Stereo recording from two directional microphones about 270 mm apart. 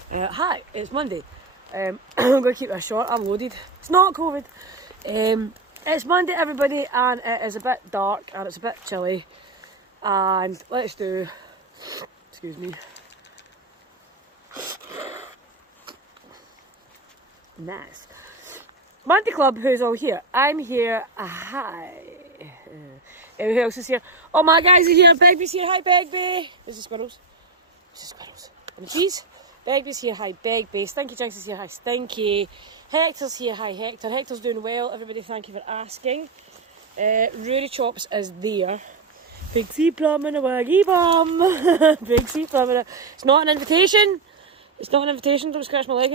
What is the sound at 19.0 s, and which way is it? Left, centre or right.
Speech, centre.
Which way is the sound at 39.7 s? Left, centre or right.
Centre.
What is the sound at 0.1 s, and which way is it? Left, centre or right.
Speech, right.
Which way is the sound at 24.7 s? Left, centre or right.
Right.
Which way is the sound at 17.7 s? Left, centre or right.
Centre.